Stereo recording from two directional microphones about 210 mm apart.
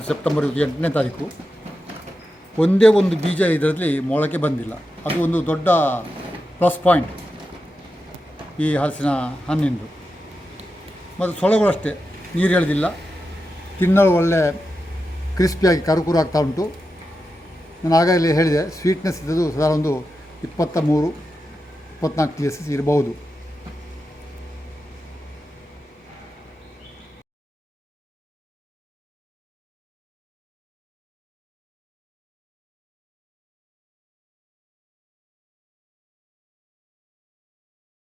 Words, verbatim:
September ಎಂಟನೇ ತಾರೀಕು ಒಂದೇ ಒಂದು ಬೀಜ ಇದರಲ್ಲಿ ಮೊಳಕೆ ಬಂದಿಲ್ಲ. ಅದು ಒಂದು ದೊಡ್ಡ ಪ್ಲಸ್ ಪಾಯಿಂಟ್ ಈ ಹಲಸಿನ ಹಣ್ಣಿಂದು. ಮತ್ತು ಸೊಳೆಗಳು ಅಷ್ಟೇ, ನೀರು ಎಳೆದಿಲ್ಲ, ತಿನ್ನಲು ಒಳ್ಳೆ ಕ್ರಿಸ್ಪಿಯಾಗಿ ಕರುಕುರು ಆಗ್ತಾ ಉಂಟು. ನಾನು ಆಗಾಗಲೇ ಹೇಳಿದೆ, ಸ್ವೀಟ್ನೆಸ್ ಇದ್ದದ್ದು ಸಾಧಾರಣ ಒಂದು ಇಪ್ಪತ್ತ ಮೂರು ಇಪ್ಪತ್ನಾಲ್ಕು ಟಿ ಎಸ್ ಎಸ್ ಇರಬಹುದು.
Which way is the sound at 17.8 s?
15° left (ahead or behind).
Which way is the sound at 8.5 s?
5° left (ahead or behind).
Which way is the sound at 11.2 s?
5° left (ahead or behind).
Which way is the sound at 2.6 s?
5° left (ahead or behind).